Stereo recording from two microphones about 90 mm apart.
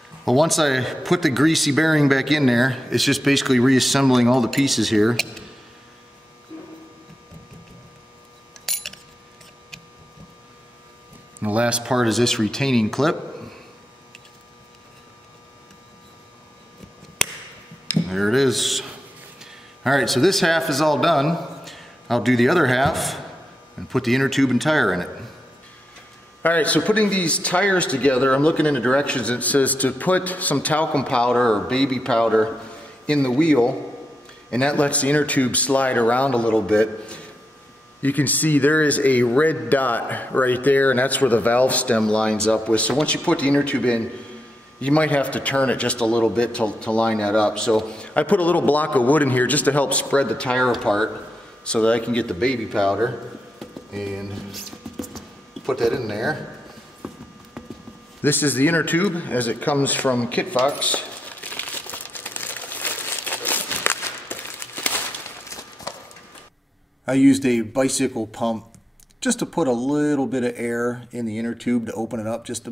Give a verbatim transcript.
Well, once I put the greasy bearing back in there, it's just basically reassembling all the pieces here. And the last part is this retaining clip. There it is. All right, so this half is all done. I'll do the other half and put the inner tube and tire in it. All right, so putting these tires together, I'm looking in the directions and it says to put some talcum powder or baby powder in the wheel, and that lets the inner tube slide around a little bit. You can see there is a red dot right there, and that's where the valve stem lines up with. So once you put the inner tube in, you might have to turn it just a little bit to, to line that up. So I put a little block of wood in here just to help spread the tire apart so that I can get the baby powder and put that in there. This is the inner tube as it comes from Kitfox. I used a bicycle pump just to put a little bit of air in the inner tube to open it up just a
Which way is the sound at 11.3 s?
15° right (ahead or behind).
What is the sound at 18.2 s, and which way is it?
A man's voice, centre (ahead or behind).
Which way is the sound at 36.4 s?
10° left (ahead or behind).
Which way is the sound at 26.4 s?
15° left (ahead or behind).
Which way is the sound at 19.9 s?
Centre (ahead or behind).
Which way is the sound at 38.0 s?
20° left (ahead or behind).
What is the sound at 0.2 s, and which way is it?
Speech, centre (ahead or behind).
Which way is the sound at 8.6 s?
5° left (ahead or behind).